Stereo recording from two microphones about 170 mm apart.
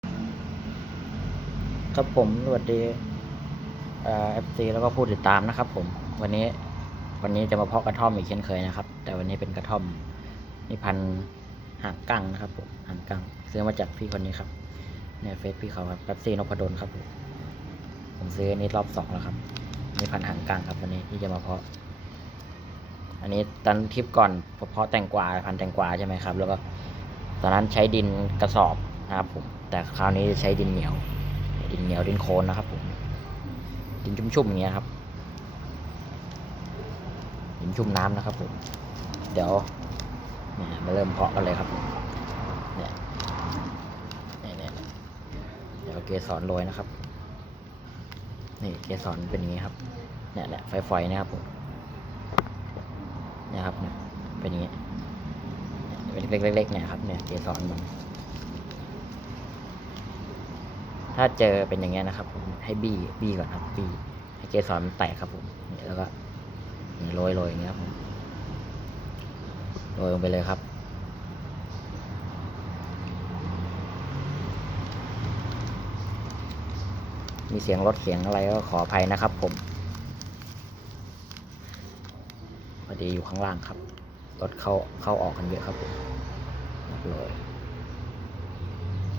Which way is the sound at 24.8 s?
10° right (ahead or behind).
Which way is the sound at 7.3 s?
5° left (ahead or behind).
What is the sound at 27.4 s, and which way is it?
Speech, 10° right (ahead or behind).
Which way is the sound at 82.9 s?
10° left (ahead or behind).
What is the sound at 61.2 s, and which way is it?
Speech, 10° left (ahead or behind).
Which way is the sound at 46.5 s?
15° left (ahead or behind).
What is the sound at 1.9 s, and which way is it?
Speech, 15° left (ahead or behind).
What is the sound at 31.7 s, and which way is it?
Speech, centre (ahead or behind).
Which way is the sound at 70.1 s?
20° left (ahead or behind).